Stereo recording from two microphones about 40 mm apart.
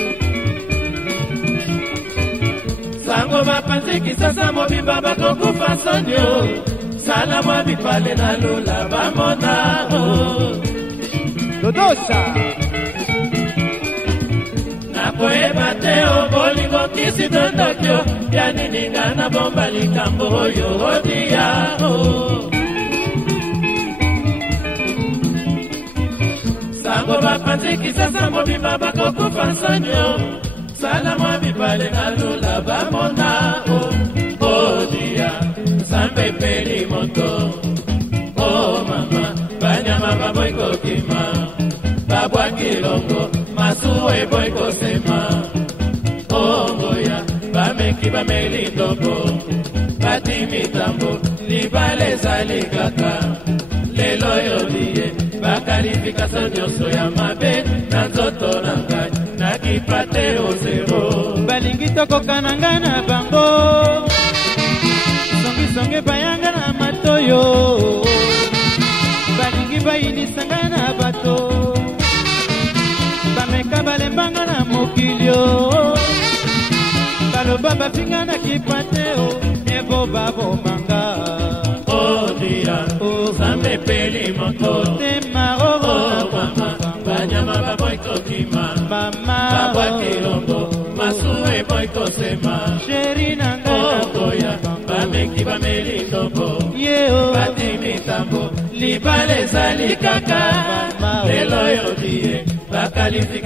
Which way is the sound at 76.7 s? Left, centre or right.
Centre.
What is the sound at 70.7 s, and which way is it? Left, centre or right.
Music, left.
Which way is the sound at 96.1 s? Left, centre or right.
Left.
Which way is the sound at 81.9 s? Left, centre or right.
Left.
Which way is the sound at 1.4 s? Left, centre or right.
Left.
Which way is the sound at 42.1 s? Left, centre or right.
Left.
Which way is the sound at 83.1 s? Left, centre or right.
Left.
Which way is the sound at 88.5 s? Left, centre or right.
Left.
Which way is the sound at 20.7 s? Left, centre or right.
Left.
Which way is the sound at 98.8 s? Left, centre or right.
Left.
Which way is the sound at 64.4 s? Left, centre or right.
Centre.